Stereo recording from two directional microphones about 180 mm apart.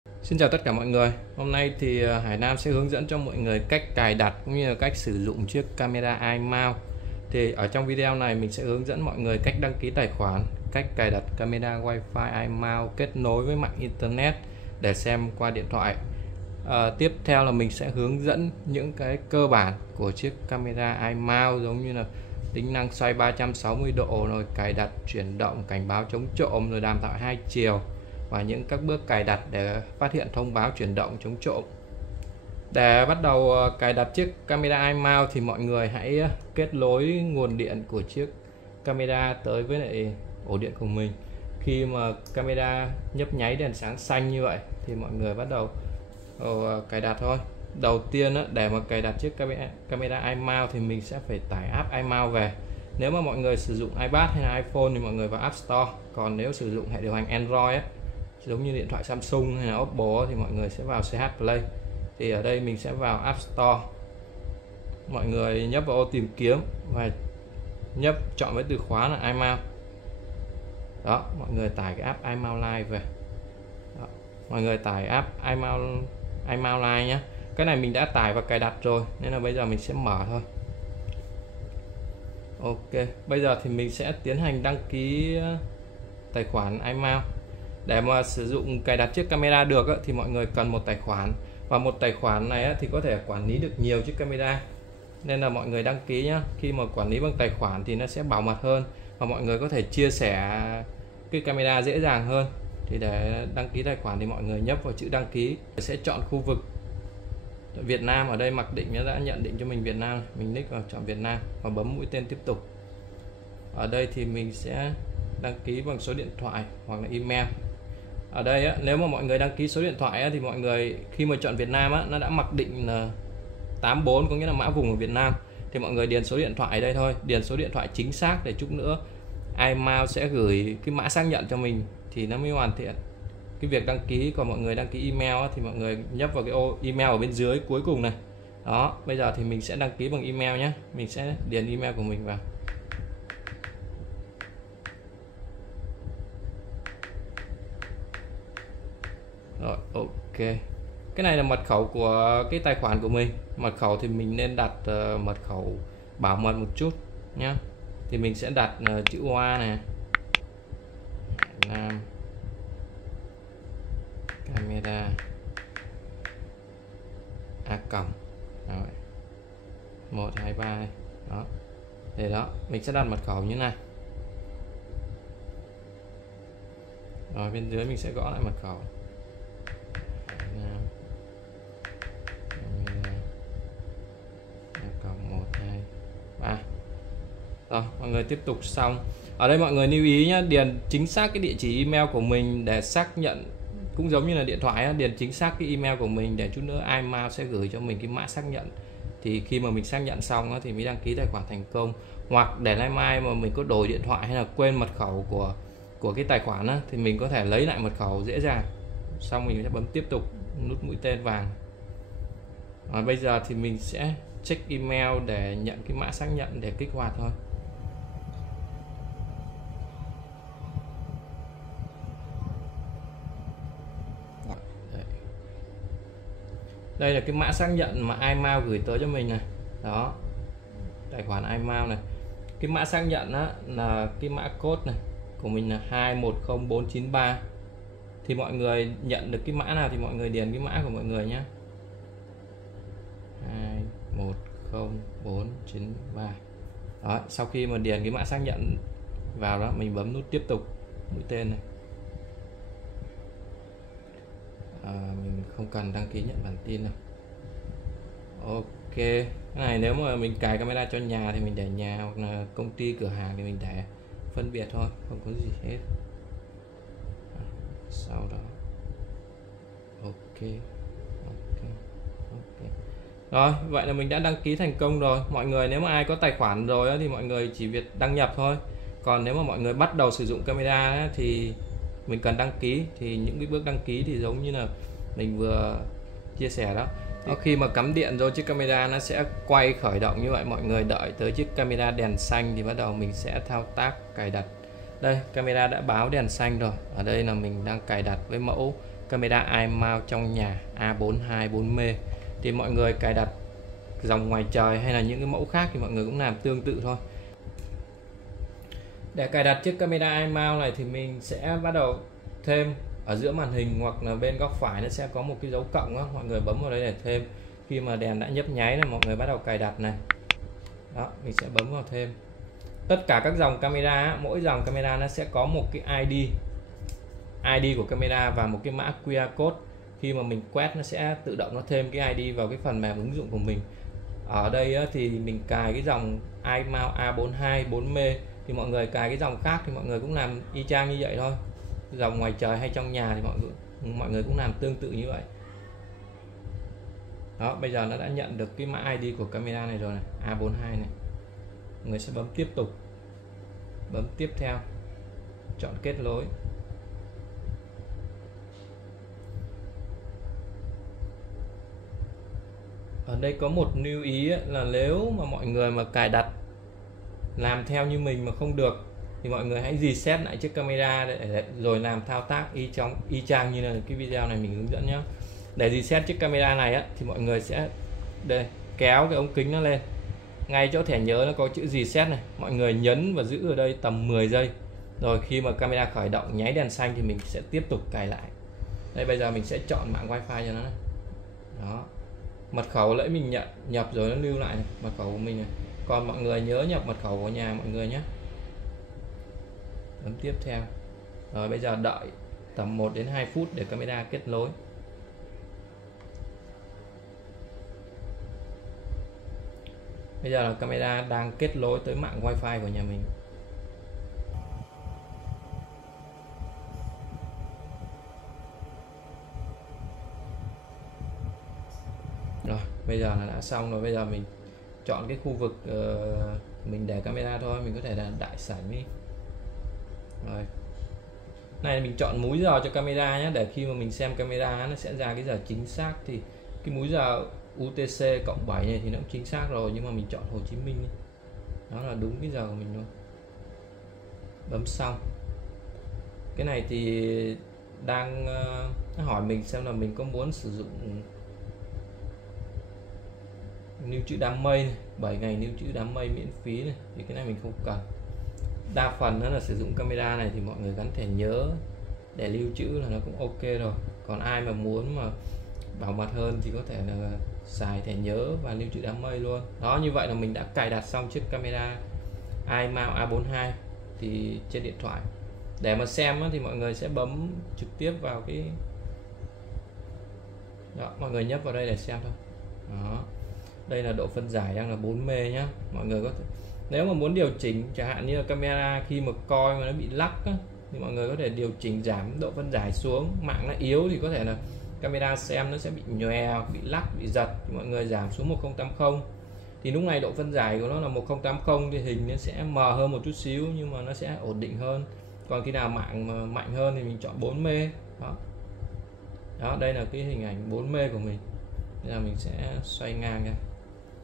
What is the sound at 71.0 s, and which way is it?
A man's voice, 45° right (ahead or behind).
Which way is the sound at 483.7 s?
45° right (ahead or behind).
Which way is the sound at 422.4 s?
50° right (ahead or behind).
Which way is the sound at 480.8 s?
50° right (ahead or behind).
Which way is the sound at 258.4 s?
45° right (ahead or behind).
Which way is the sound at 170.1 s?
45° right (ahead or behind).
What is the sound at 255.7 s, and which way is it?
Speech, 40° right (ahead or behind).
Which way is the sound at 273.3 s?
45° right (ahead or behind).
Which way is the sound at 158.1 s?
45° right (ahead or behind).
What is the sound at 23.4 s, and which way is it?
Speech, 55° right (ahead or behind).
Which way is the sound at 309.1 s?
45° right (ahead or behind).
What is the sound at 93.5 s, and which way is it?
Speech, 55° right (ahead or behind).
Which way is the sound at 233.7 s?
40° right (ahead or behind).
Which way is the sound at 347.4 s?
50° right (ahead or behind).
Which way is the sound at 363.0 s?
45° right (ahead or behind).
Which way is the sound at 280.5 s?
45° right (ahead or behind).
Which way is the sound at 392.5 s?
50° right (ahead or behind).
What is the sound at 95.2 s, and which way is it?
Speech, 45° right (ahead or behind).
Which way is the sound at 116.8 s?
50° right (ahead or behind).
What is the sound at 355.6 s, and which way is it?
Speech, 45° right (ahead or behind).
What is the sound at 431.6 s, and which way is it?
Speech, 45° right (ahead or behind).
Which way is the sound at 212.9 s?
45° right (ahead or behind).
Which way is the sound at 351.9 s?
45° right (ahead or behind).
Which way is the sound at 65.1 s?
40° right (ahead or behind).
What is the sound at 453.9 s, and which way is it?
Speech, 45° right (ahead or behind).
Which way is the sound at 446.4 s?
45° right (ahead or behind).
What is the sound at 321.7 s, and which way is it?
A man's voice, 50° right (ahead or behind).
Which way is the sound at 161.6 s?
Centre (ahead or behind).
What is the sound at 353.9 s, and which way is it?
Speech, 45° right (ahead or behind).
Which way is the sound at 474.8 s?
45° right (ahead or behind).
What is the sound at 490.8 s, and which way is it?
Speech, 45° right (ahead or behind).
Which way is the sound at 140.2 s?
45° right (ahead or behind).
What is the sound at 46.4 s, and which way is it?
Speech, 55° right (ahead or behind).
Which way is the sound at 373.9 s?
50° right (ahead or behind).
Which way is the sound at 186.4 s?
45° right (ahead or behind).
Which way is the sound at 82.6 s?
45° right (ahead or behind).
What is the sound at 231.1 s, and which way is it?
Speech, 45° right (ahead or behind).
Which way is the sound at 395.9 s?
45° right (ahead or behind).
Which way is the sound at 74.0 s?
45° right (ahead or behind).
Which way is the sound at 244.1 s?
45° right (ahead or behind).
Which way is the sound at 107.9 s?
50° right (ahead or behind).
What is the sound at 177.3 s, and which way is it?
A man's voice, 45° right (ahead or behind).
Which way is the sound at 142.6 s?
10° right (ahead or behind).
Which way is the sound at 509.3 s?
50° right (ahead or behind).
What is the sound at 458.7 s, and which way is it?
Speech, 45° right (ahead or behind).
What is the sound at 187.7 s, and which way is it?
Speech, 45° right (ahead or behind).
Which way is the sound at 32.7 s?
50° right (ahead or behind).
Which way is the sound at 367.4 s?
45° right (ahead or behind).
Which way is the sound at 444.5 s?
45° right (ahead or behind).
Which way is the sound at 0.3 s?
50° right (ahead or behind).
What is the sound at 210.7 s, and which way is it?
Speech, 45° right (ahead or behind).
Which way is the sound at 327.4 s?
50° right (ahead or behind).